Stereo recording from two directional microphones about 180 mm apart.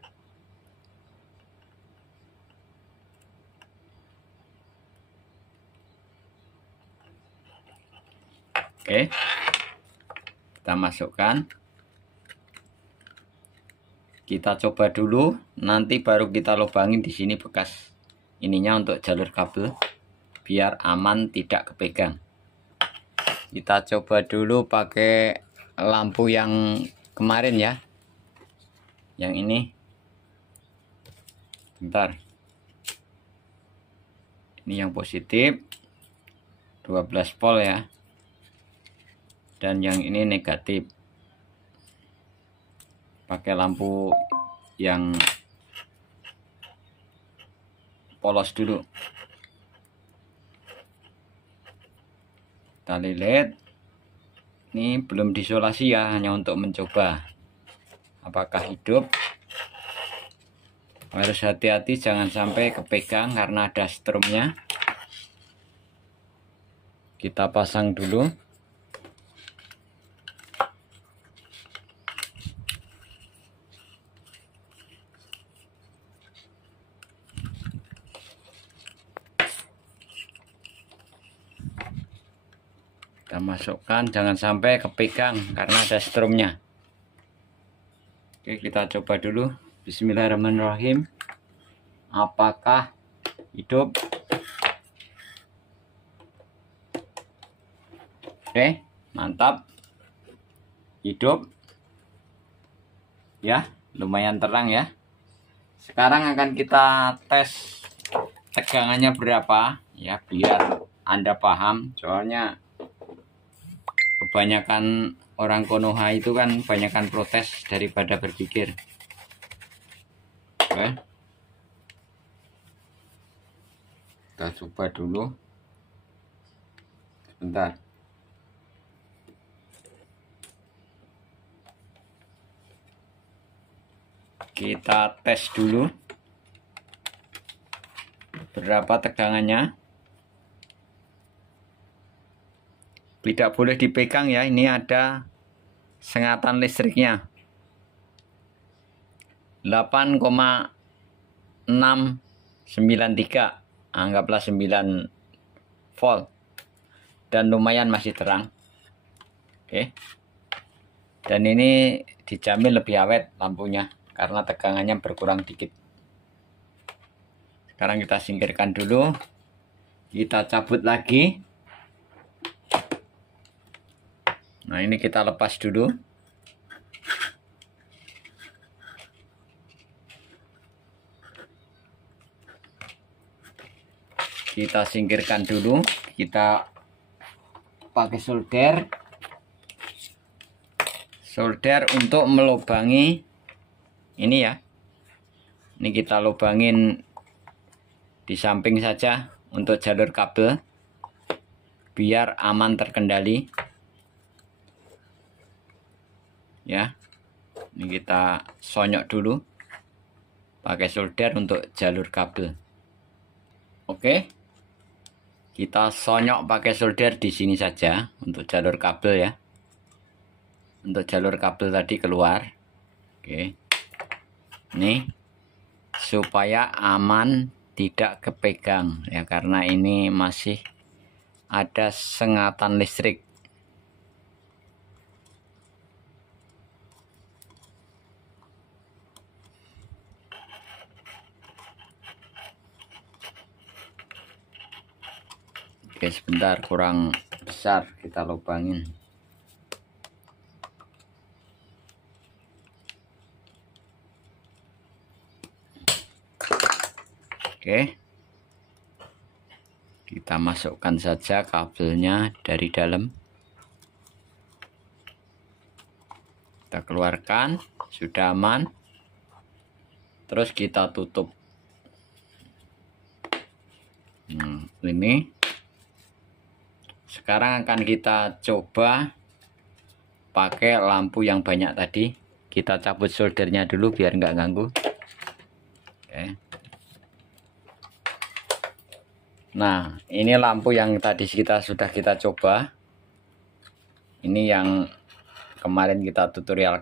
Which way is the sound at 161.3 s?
45° right (ahead or behind).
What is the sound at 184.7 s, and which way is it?
Speech, 50° right (ahead or behind).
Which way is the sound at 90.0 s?
70° right (ahead or behind).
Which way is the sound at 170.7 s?
70° right (ahead or behind).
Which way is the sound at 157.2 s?
30° right (ahead or behind).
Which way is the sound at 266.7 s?
50° right (ahead or behind).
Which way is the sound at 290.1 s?
10° right (ahead or behind).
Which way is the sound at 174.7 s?
65° right (ahead or behind).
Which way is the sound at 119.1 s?
15° right (ahead or behind).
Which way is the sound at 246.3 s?
50° right (ahead or behind).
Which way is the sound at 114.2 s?
40° right (ahead or behind).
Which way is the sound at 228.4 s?
50° right (ahead or behind).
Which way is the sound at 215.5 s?
45° right (ahead or behind).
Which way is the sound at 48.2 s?
40° right (ahead or behind).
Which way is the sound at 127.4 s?
10° right (ahead or behind).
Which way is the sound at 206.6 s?
40° right (ahead or behind).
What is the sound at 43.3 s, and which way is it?
Speech, 40° right (ahead or behind).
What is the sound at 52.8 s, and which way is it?
Speech, 40° right (ahead or behind).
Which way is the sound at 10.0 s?
15° right (ahead or behind).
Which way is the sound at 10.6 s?
40° right (ahead or behind).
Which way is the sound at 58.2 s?
40° right (ahead or behind).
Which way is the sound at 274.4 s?
45° right (ahead or behind).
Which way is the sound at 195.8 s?
45° right (ahead or behind).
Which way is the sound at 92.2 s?
75° right (ahead or behind).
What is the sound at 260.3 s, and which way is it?
Speech, 55° right (ahead or behind).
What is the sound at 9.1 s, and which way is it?
Coin, centre (ahead or behind).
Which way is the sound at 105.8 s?
15° right (ahead or behind).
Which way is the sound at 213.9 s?
30° right (ahead or behind).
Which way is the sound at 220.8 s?
35° right (ahead or behind).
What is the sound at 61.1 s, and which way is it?
Speech, 50° right (ahead or behind).